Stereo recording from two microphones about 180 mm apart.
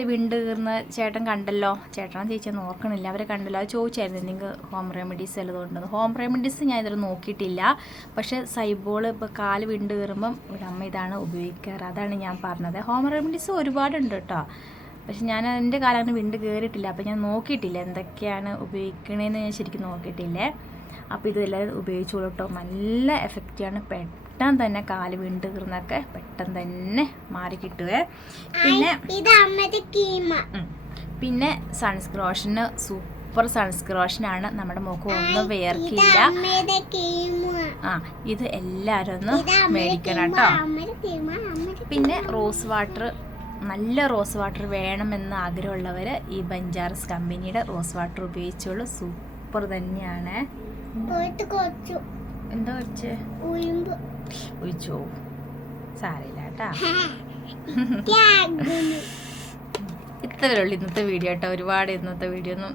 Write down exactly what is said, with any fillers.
വിണ്ട് കീറുന്ന ചേട്ടൻ കണ്ടല്ലോ, ചേട്ടനും ചേച്ചിയൊന്നും ഓർക്കണില്ല, അവരെ കണ്ടല്ലോ. അത് ചോദിച്ചായിരുന്നു നിങ്ങൾക്ക് ഹോം റെമഡീസ് വല്ലതും ഉണ്ടെന്ന്. ഹോം റെമഡീസ് ഞാൻ ഇതിൽ നോക്കിയിട്ടില്ല. പക്ഷേ സൈബോൾ ഇപ്പോൾ കാല് വിണ്ട് കീറുമ്പം ഇവിടെ അമ്മ ഇതാണ് ഉപയോഗിക്കാറ്, അതാണ് ഞാൻ പറഞ്ഞത്. ഹോം റെമഡീസ് ഒരുപാടുണ്ട് കേട്ടോ. പക്ഷെ ഞാൻ എൻ്റെ കാലം വിണ്ട് കയറിയിട്ടില്ല, അപ്പോൾ ഞാൻ നോക്കിയിട്ടില്ല എന്തൊക്കെയാണ് ഉപയോഗിക്കണേന്ന് ഞാൻ ശരിക്കും നോക്കിയിട്ടില്ലേ. അപ്പോൾ ഇതെല്ലാവരും ഉപയോഗിച്ചോളൂ കേട്ടോ. നല്ല എഫക്റ്റാണ്. പെട്ടെന്ന് തന്നെ കാല് വിണ്ട് കീറുന്നൊക്കെ പെട്ടെന്ന് തന്നെ മാറി കിട്ടുവേ. പിന്നെ പിന്നെ സൺസ്ക്രോഷന് സൂപ്പർ സൺസ്ക്രോഷനാണ്. നമ്മുടെ മുഖം ഒന്നും വേർക്കില്ല. ആ ഇത് എല്ലാവരും ഒന്ന് മേടിക്കണം കേട്ടോ. പിന്നെ റോസ് വാട്ടർ, നല്ല റോസ് വാട്ടർ വേണമെന്ന് ആഗ്രഹമുള്ളവർ ഈ ബഞ്ചാറസ് കമ്പനിയുടെ റോസ് വാട്ടർ ഉപയോഗിച്ചോളൂ. സൂപ്പർ തന്നെയാണ്. എന്താ വെച്ച് ഒഴിച്ചോ, സാരമില്ല കേട്ടാ. ഇത്രയേ ഉള്ളൂ ഇന്നത്തെ വീഡിയോ കേട്ടോ. ഒരുപാട് ഇന്നത്തെ വീഡിയോ ഒന്നും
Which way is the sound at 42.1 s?
5° left (ahead or behind).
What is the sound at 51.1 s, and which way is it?
A child's voice, 30° left (ahead or behind).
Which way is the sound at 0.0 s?
5° right (ahead or behind).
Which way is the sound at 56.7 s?
35° left (ahead or behind).